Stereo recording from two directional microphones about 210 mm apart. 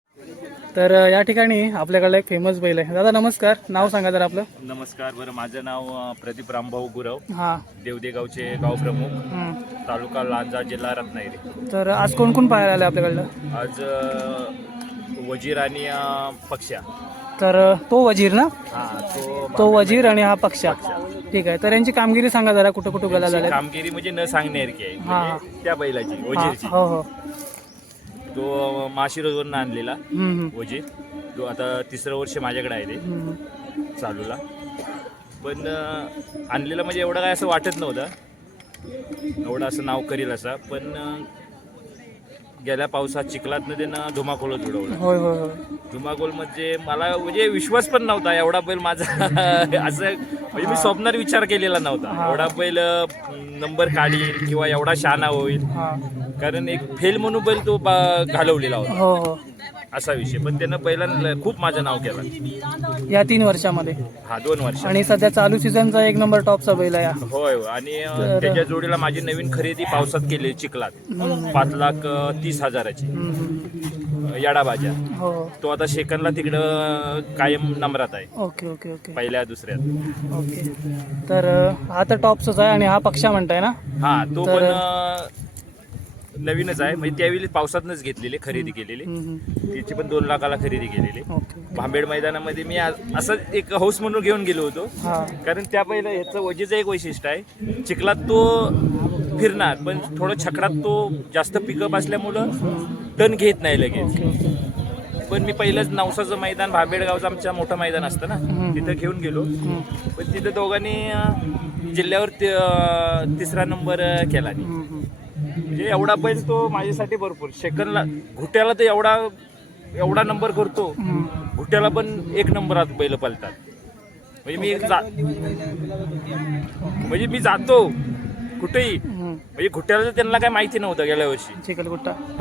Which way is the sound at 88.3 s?
Centre (ahead or behind).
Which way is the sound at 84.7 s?
5° right (ahead or behind).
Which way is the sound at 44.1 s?
Centre (ahead or behind).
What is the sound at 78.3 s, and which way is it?
Speech, 15° right (ahead or behind).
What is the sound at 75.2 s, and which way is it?
Speech, 15° right (ahead or behind).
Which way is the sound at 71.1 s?
15° right (ahead or behind).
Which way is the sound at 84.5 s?
15° right (ahead or behind).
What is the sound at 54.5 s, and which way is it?
A man's voice, centre (ahead or behind).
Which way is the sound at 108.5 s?
15° right (ahead or behind).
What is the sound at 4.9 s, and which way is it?
Speech, 5° left (ahead or behind).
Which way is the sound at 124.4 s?
5° right (ahead or behind).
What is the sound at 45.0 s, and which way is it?
Speech, 10° right (ahead or behind).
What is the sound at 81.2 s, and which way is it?
Speech, 15° right (ahead or behind).